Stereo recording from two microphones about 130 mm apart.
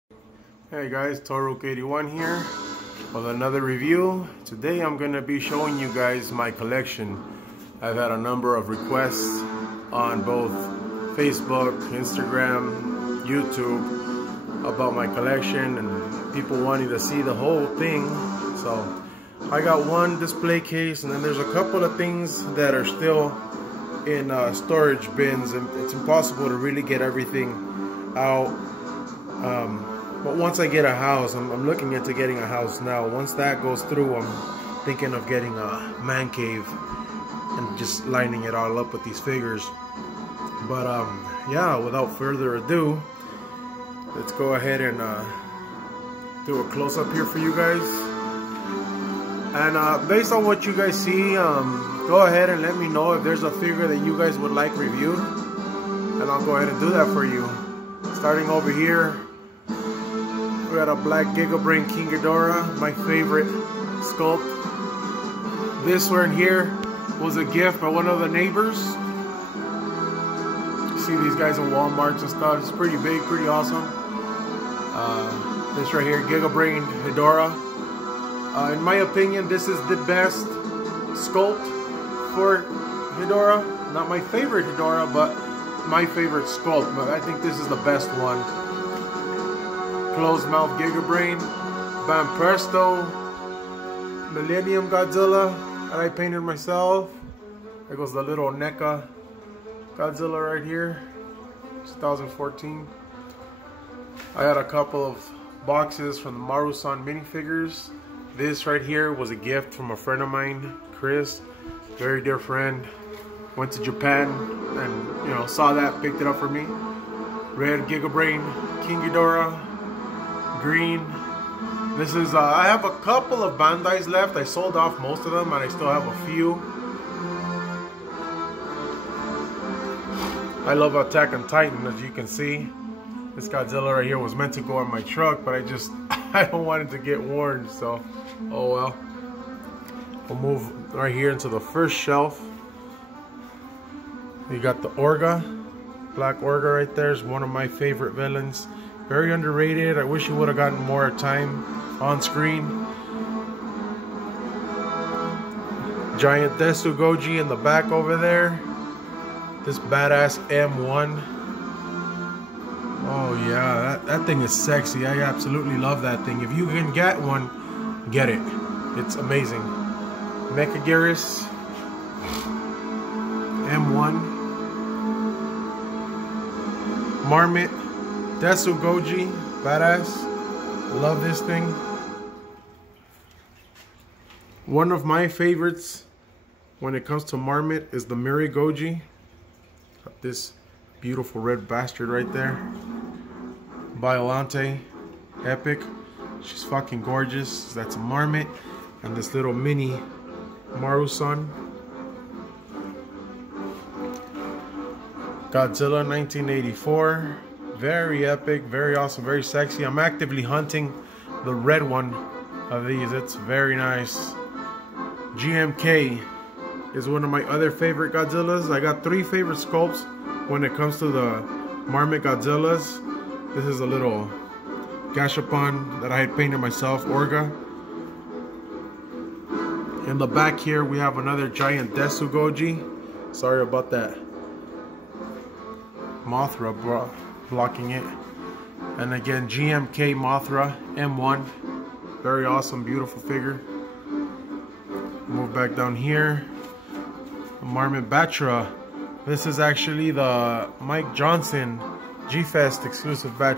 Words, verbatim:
Hey guys, Toruk eighty-one here with another review. Today I'm going to be showing you guys my collection. I've had a number of requests on both Facebook, Instagram, YouTube about my collection and people wanting to see the whole thing. So I got one display case, and then there's a couple of things that are still in uh, storage bins, and it's impossible to really get everything out. Um, But once I get a house, I'm, I'm looking into getting a house now. Once that goes through, I'm thinking of getting a man cave and just lining it all up with these figures. But um, yeah, without further ado, let's go ahead and uh, do a close-up here for you guys. And uh, based on what you guys see, um, go ahead and let me know if there's a figure that you guys would like reviewed, and I'll go ahead and do that for you. Starting over here, we got a black Gigabrain King Ghidorah, my favorite sculpt. This one here was a gift by one of the neighbors. You see these guys in Walmart and stuff. It's pretty big, pretty awesome. Uh, this right here, Gigabrain Ghidorah. Uh, in my opinion, this is the best sculpt for Ghidorah. Not my favorite Ghidorah, but my favorite sculpt. But I think this is the best one. Closed mouth Gigabrain, Banpresto, Millennium Godzilla that I painted myself. There goes the little NECA Godzilla right here, two thousand fourteen. I had a couple of boxes from the Marusan minifigures. This right here was a gift from a friend of mine, Chris, very dear friend. Went to Japan and you know saw that, picked it up for me. Red Gigabrain King Ghidorah. Green. This is, uh, I have a couple of Bandais left. I sold off most of them and I still have a few. I love Attack on Titan, as you can see. This Godzilla right here was meant to go on my truck, but I just, I don't want it to get worn, so, oh well. We'll move right here into the first shelf. You got the Orga. Black Orga right there is one of my favorite villains. Very underrated. I wish he would have gotten more time on screen. Giant Desu Goji in the back over there. This badass M one. Oh yeah, that, that thing is sexy. I absolutely love that thing. If you can get one, get it. It's amazing. Mechaguirus M one. Marmot Desu Goji, badass. Love this thing. One of my favorites when it comes to Marmot is the Miri Goji. Got this beautiful red bastard right there. Biollante, epic. She's fucking gorgeous. That's a Marmot. And this little mini Marusan. Godzilla nineteen eighty-four. Very epic, very awesome, very sexy. I'm actively hunting the red one of these. It's very nice. G M K is one of my other favorite Godzillas. I got three favorite sculpts when it comes to the Marmot Godzillas. This is a little Gashapon that I had painted myself, Orga. In the back here, we have another giant Desu Goji. Sorry about that. Mothra, bro. Blocking it. And again, G M K Mothra M one. Very awesome, beautiful figure. Move back down here. Marmot Batra. This is actually the Mike Johnson G-Fest exclusive batch.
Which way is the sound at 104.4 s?
10° right (ahead or behind).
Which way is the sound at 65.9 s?
5° right (ahead or behind).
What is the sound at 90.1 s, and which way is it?
Speech, centre (ahead or behind).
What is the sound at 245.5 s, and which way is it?
Speech, 10° right (ahead or behind).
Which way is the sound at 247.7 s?
5° right (ahead or behind).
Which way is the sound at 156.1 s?
5° right (ahead or behind).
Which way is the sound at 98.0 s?
15° right (ahead or behind).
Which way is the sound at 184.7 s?
5° right (ahead or behind).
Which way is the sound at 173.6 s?
15° right (ahead or behind).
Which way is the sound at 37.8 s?
5° right (ahead or behind).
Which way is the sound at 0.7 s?
5° right (ahead or behind).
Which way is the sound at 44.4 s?
10° right (ahead or behind).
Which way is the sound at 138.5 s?
10° right (ahead or behind).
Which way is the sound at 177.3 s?
5° right (ahead or behind).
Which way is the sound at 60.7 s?
25° right (ahead or behind).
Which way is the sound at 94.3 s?
20° right (ahead or behind).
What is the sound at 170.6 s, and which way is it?
Speech, 5° right (ahead or behind).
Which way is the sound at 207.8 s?
5° right (ahead or behind).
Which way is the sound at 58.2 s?
10° right (ahead or behind).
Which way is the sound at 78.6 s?
5° right (ahead or behind).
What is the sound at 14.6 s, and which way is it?
Speech, 10° right (ahead or behind).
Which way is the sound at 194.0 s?
Centre (ahead or behind).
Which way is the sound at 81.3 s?
5° right (ahead or behind).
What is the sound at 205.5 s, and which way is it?
Speech, 5° right (ahead or behind).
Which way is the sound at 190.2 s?
Centre (ahead or behind).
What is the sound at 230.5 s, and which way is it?
Speech, 5° right (ahead or behind).